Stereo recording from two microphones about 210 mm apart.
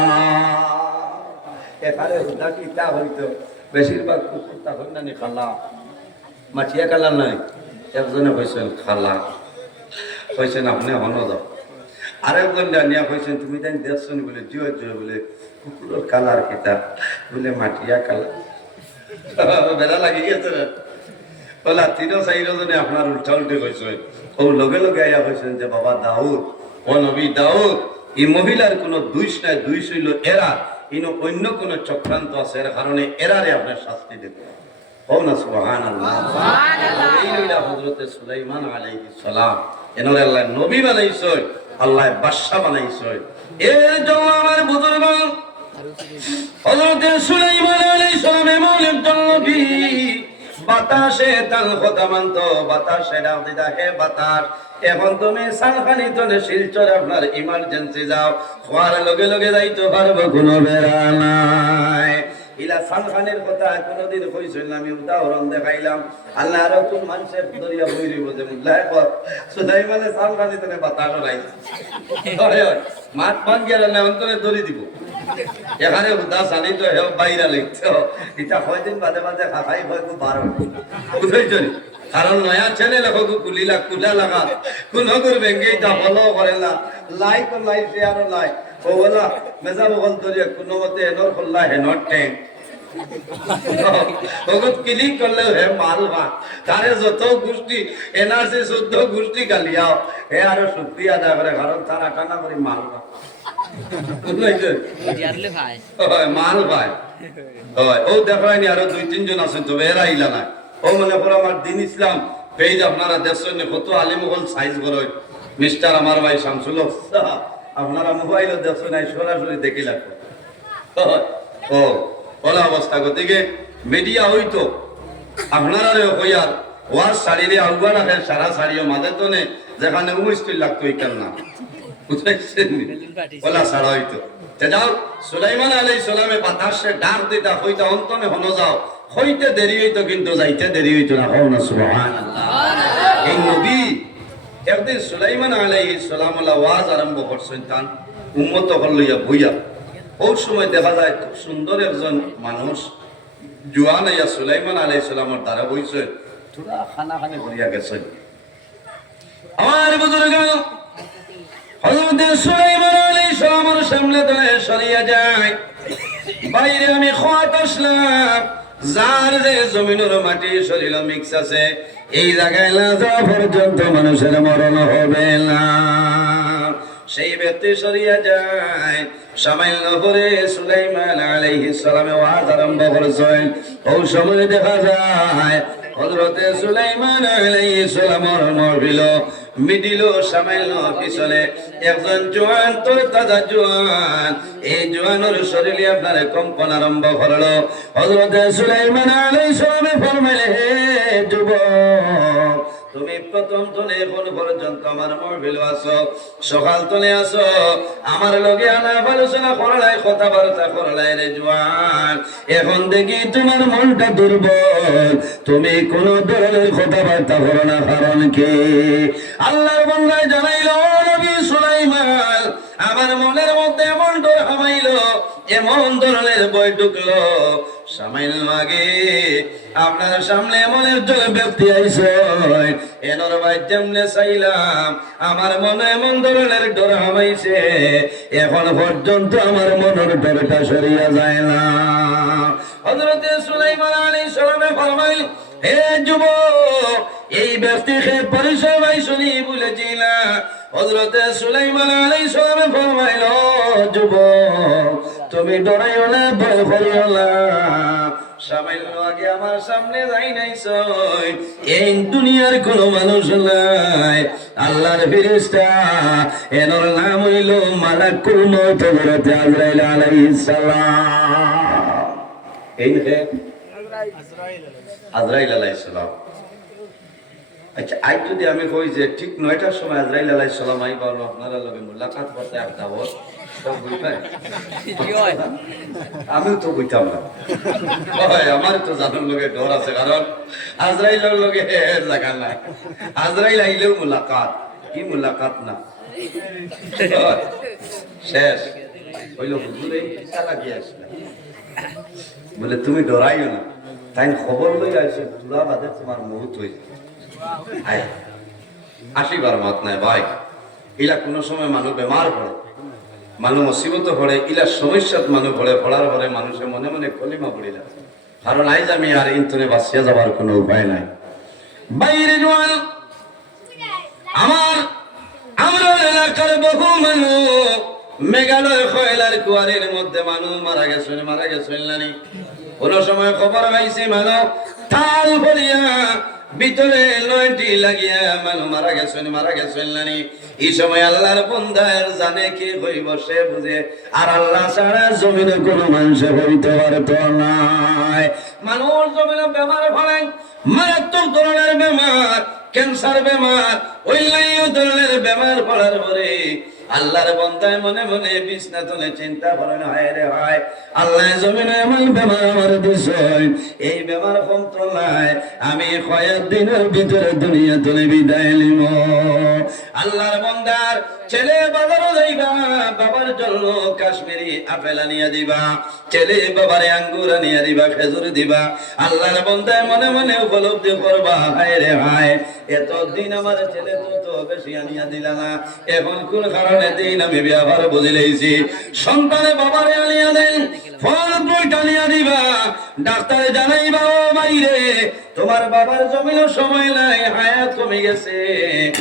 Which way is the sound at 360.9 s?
55° right (ahead or behind).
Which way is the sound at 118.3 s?
55° right (ahead or behind).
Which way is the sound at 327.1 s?
55° right (ahead or behind).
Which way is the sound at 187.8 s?
55° right (ahead or behind).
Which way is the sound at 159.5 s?
55° right (ahead or behind).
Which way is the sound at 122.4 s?
55° right (ahead or behind).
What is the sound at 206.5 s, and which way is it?
A man's voice, 55° right (ahead or behind).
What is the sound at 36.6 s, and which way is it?
Speech, 50° right (ahead or behind).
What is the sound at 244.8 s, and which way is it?
Mantra, 55° right (ahead or behind).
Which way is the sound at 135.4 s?
55° right (ahead or behind).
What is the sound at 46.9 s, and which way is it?
Music, 55° right (ahead or behind).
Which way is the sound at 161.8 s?
55° right (ahead or behind).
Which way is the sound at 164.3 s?
55° right (ahead or behind).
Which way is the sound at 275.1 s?
55° right (ahead or behind).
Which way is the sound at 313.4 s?
60° right (ahead or behind).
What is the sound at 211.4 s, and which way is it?
Mantra, 55° right (ahead or behind).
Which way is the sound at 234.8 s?
55° right (ahead or behind).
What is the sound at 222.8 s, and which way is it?
Mantra, 55° right (ahead or behind).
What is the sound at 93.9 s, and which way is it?
A man's voice, 55° right (ahead or behind).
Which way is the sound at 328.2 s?
55° right (ahead or behind).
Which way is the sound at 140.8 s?
55° right (ahead or behind).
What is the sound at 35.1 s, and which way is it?
Speech, 55° right (ahead or behind).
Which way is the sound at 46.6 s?
55° right (ahead or behind).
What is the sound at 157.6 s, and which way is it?
A man's voice, 60° right (ahead or behind).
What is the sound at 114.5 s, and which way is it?
A man's voice, 60° right (ahead or behind).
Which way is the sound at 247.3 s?
55° right (ahead or behind).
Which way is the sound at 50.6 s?
55° right (ahead or behind).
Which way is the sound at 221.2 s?
55° right (ahead or behind).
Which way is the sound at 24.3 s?
60° right (ahead or behind).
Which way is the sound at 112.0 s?
60° right (ahead or behind).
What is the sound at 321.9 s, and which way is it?
A man's voice, 55° right (ahead or behind).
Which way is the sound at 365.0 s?
55° right (ahead or behind).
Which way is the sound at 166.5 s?
55° right (ahead or behind).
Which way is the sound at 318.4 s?
55° right (ahead or behind).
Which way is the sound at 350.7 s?
60° right (ahead or behind).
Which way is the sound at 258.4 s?
55° right (ahead or behind).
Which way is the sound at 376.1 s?
55° right (ahead or behind).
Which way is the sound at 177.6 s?
60° right (ahead or behind).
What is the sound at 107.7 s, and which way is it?
A man's voice, 60° right (ahead or behind).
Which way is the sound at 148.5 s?
55° right (ahead or behind).